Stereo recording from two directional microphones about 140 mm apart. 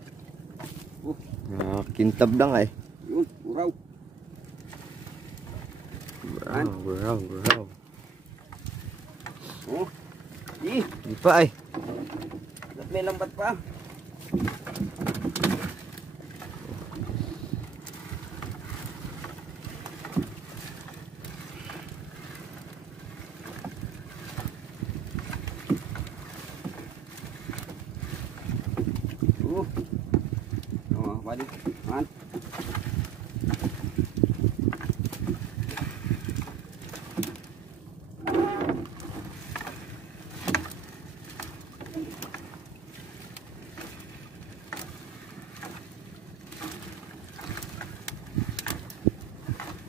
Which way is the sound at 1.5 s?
5° right (ahead or behind).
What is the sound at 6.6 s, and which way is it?
Speech, 5° right (ahead or behind).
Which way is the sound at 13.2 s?
15° right (ahead or behind).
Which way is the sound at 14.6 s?
10° right (ahead or behind).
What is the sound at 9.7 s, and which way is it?
Speech, 10° right (ahead or behind).